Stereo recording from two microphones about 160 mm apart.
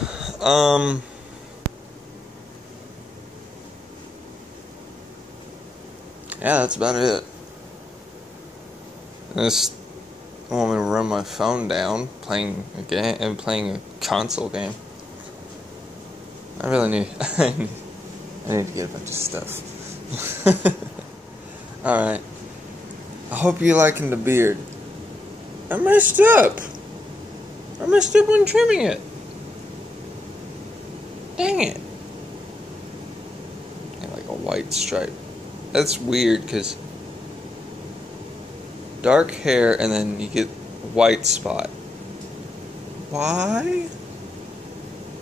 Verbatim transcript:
Um, yeah, that's about it. I just want me to run my phone down playing a game and playing a console game. I really need I need, I need to get a bunch of stuff. Alright. I hope you liking the beard. I messed up. I messed up when trimming it. Dang it. Got like a white stripe. That's weird because dark hair and then you get white spot. Why?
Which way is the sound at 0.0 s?
5° right (ahead or behind).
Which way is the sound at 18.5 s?
20° right (ahead or behind).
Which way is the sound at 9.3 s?
5° right (ahead or behind).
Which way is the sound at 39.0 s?
5° right (ahead or behind).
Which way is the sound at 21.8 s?
10° right (ahead or behind).